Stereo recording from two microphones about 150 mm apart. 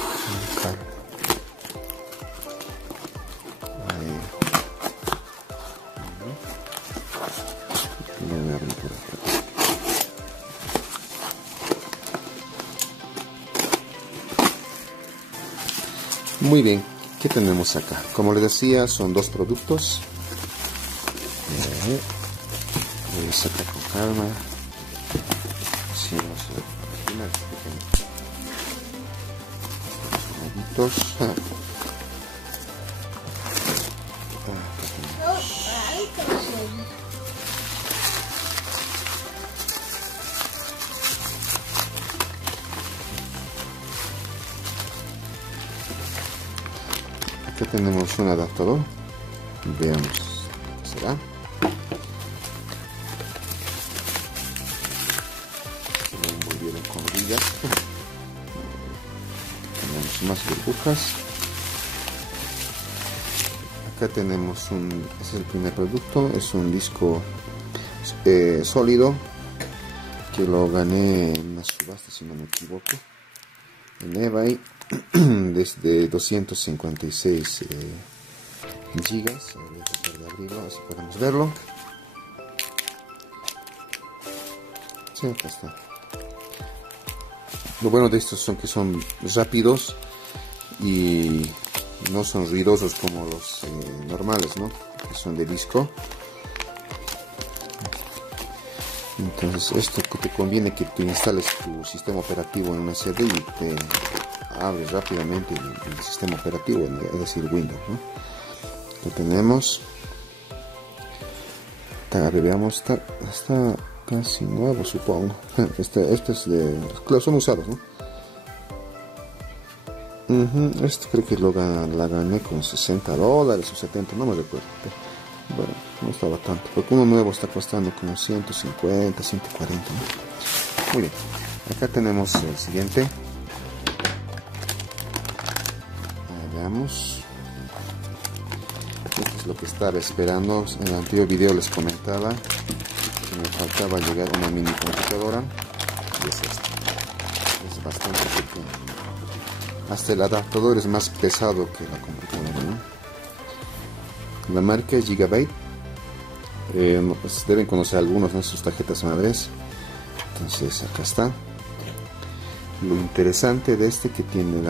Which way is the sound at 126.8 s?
25° right (ahead or behind).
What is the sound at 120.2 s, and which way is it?
Speech, 35° right (ahead or behind).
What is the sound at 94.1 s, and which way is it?
Speech, 25° right (ahead or behind).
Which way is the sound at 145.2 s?
15° right (ahead or behind).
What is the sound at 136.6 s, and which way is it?
Speech, 30° right (ahead or behind).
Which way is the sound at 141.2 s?
30° right (ahead or behind).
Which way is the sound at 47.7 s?
25° right (ahead or behind).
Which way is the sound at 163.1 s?
20° right (ahead or behind).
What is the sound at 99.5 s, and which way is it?
Speech, 30° right (ahead or behind).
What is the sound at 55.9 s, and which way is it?
Music, 10° right (ahead or behind).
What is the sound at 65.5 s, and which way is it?
Speech, 25° right (ahead or behind).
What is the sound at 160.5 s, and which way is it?
Speech, 30° right (ahead or behind).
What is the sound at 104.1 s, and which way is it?
Music, 20° right (ahead or behind).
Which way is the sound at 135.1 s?
30° right (ahead or behind).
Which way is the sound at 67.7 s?
25° right (ahead or behind).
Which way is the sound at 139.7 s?
30° right (ahead or behind).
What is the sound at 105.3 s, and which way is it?
Speech, 25° right (ahead or behind).